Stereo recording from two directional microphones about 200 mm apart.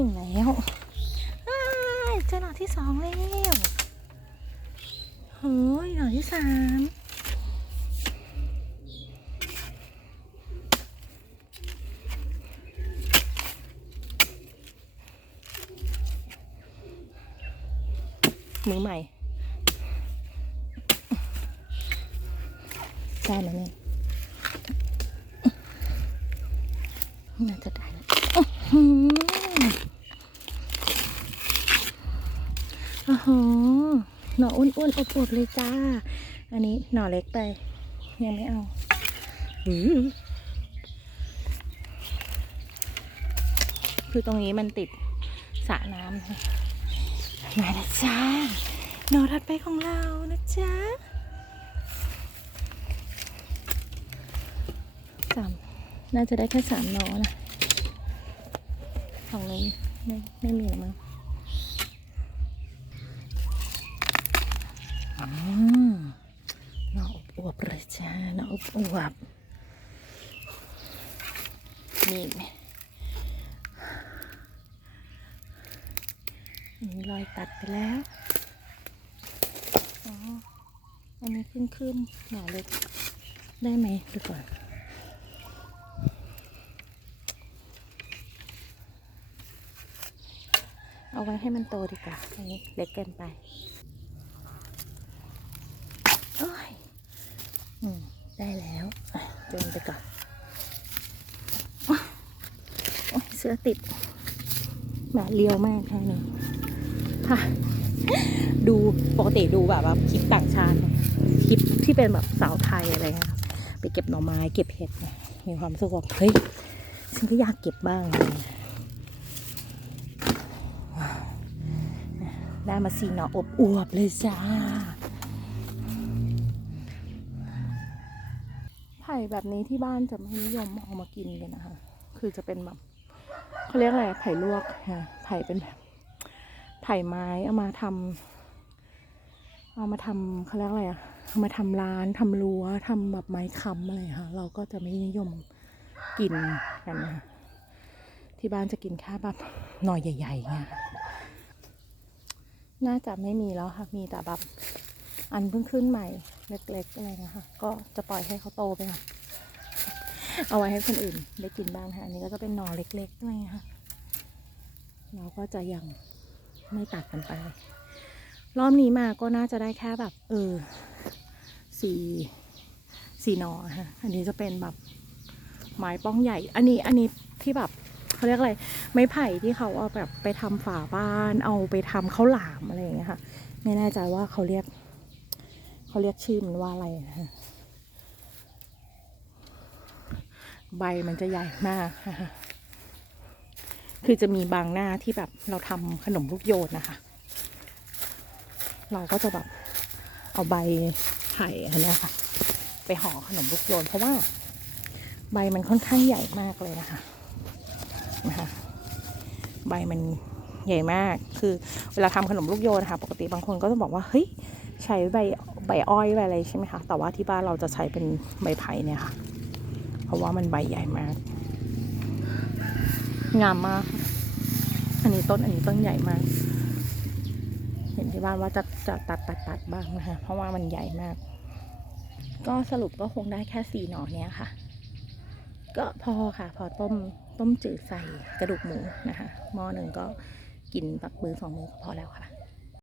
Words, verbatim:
แล้วเจอหน่อที่สองแล้วเฮ้ยหน่อที่สามมือใหม่ได้ไหมเนี่ยน่าจะได้นะโอ้โหหน่ออ้วนๆอบๆเลยจ้าอันนี้หน่อเล็กไปยังไม่เอาคือตรงนี้มันติดสระน้ำมาแล้วจ้าหน่อถัดไปของเรานะจ๊ะสามน่าจะได้แค่สามหน่อนะของนี้ไม่ไม่มีมั้งอืมหน่ออวบๆเลยจ้าหน่ออวบๆนี่ไหมมีรอยตัดไปแล้วอ๋ออันนี้ขึ้นขึ้นหน่อเล็กได้ไหมดูก่อนเอาไว้ให้มันโตดีกว่าอันนี้เล็กเกินไปโอ้ยอืมได้แล้วโยนไปก่อนโอ้ยเสื้อติดแบบเลี้ยวมากแค่นี้ค่ะดูปกติดูแบบว่าคลิปต่างชาติคลิปที่เป็นแบบสาวไทยอะไรเงี้ยไปเก็บหน่อไม้เก็บเห็ดมีความรู้สึกว่าเฮ้ยฉันก็อยากเก็บบ้างได้มาสี่หน่ออบอวบเลยจ้าไผ่แบบนี้ที่บ้านจะไม่นิยมเอามากินกันนะคะคือจะเป็นแบบเขาเรียกอะไรไผ่ลวกค่ะไผ่เป็นแบบไผ่ไม้เอามาทำเอามาทำเขาเรียกอะไรอะเอามาทำร้านทำรั้วทำแบบไม้ค้ำอะไรค่ะเราก็จะไม่นิยมกินกันนะที่บ้านจะกินแค่แบบหน่อใหญ่ๆเนี่ยน่าจะไม่มีแล้วค่ะมีแต่แบบอันเพิ่งขึ้นใหม่เล็กๆอะไรนะคะก็จะปล่อยให้เขาโตไปก่อนเอาไว้ให้คนอื่นได้กินบ้างค่ะอันนี้ก็จะเป็นหน่อเล็กๆอะไรค่ะเราก็จะยังไม่ตัดกันไปรอบนี้มาก็น่าจะได้แค่แบบเออสี่สี่หน่อค่ะอันนี้จะเป็นแบบไม้ป้องใหญ่อันนี้อันนี้ที่แบบเขาเรียกอะไรไม้ไผ่ที่เขาเอาแบบไปทำฝาบ้านเอาไปทำข้าวหลามอะไรอย่างเงี้ยค่ะไม่แน่ใจว่าเขาเรียกเขาเรียกชื่อมันว่าอะไรนะใบมันจะใหญ่มากคือจะมีบางหน้าที่แบบเราทำขนมลูกโยนนะคะเราก็จะแบบเอาใบไผ่อันนี้ค่ะไปห่อขนมลูกโยนเพราะว่าใบมันค่อนข้างใหญ่มากเลยนะคะนะคะใบมันใหญ่มากคือเวลาทำขนมลูกโยนค่ะปกติบางคนก็จะบอกว่าเฮ้ยใช้ใบใบอ้อยใบอะไรใช่ไหมคะแต่ว่าที่บ้านเราจะใช้เป็นใบไผ่เนี่ยค่ะเพราะว่ามันใบใหญ่มากงามมากอันนี้ต้นอันนี้ต้นใหญ่มากเห็นที่บ้านว่าจะจะตัดตัดตัดบ้างนะคะเพราะว่ามันใหญ่มากก็สรุปก็คงได้แค่สี่หน่อเนี้ยค่ะก็พอค่ะพอต้มต้มจืดใส่กระดูกหมูนะคะหม้อหนึ่งก็กินตักมือสองมือพอแล้วค่ะ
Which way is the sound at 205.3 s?
15° left (ahead or behind).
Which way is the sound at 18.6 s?
5° left (ahead or behind).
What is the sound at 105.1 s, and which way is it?
Speech, 15° right (ahead or behind).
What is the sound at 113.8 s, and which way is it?
Speech, 20° left (ahead or behind).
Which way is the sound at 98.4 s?
10° left (ahead or behind).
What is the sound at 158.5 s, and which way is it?
Speech, 15° right (ahead or behind).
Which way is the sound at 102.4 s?
40° right (ahead or behind).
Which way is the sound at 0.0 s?
20° left (ahead or behind).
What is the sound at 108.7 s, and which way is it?
Speech, 20° left (ahead or behind).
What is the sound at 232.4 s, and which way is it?
Speech, 10° left (ahead or behind).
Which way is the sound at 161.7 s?
15° left (ahead or behind).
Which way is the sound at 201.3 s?
35° left (ahead or behind).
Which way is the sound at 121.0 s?
10° left (ahead or behind).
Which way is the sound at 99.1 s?
20° left (ahead or behind).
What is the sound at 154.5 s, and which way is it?
Crumpling, 50° right (ahead or behind).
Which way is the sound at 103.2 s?
5° right (ahead or behind).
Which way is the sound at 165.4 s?
10° left (ahead or behind).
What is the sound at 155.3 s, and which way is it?
Speech, 15° left (ahead or behind).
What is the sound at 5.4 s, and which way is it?
Speech, 5° left (ahead or behind).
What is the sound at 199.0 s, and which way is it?
Speech, 60° right (ahead or behind).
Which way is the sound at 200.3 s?
20° left (ahead or behind).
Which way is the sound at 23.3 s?
15° left (ahead or behind).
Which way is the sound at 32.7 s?
15° left (ahead or behind).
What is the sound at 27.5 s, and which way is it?
Speech, 15° left (ahead or behind).